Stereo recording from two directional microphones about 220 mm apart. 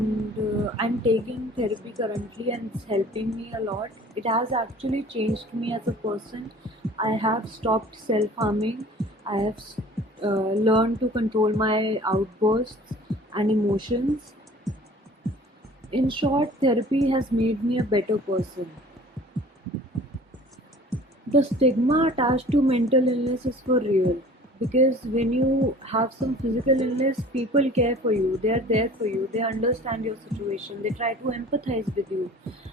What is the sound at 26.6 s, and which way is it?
A woman's voice, 30° right (ahead or behind).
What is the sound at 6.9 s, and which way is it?
Speech, 25° right (ahead or behind).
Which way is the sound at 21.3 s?
25° right (ahead or behind).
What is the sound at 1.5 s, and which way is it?
Speech, 20° right (ahead or behind).